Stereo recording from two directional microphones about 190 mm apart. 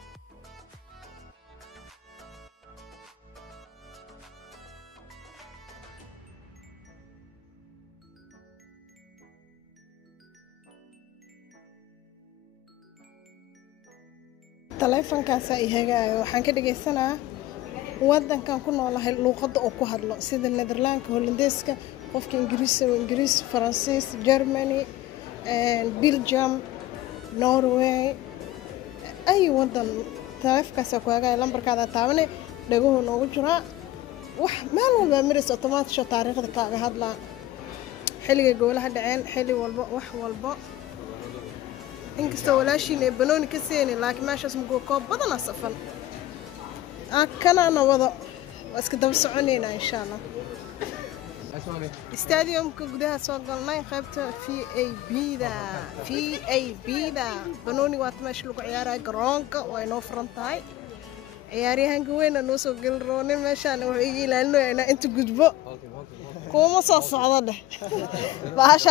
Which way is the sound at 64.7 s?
15° left (ahead or behind).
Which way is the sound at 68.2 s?
20° left (ahead or behind).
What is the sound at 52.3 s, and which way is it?
Speech, 5° left (ahead or behind).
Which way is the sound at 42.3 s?
Centre (ahead or behind).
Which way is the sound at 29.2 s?
20° left (ahead or behind).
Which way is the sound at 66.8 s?
40° left (ahead or behind).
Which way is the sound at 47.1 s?
20° left (ahead or behind).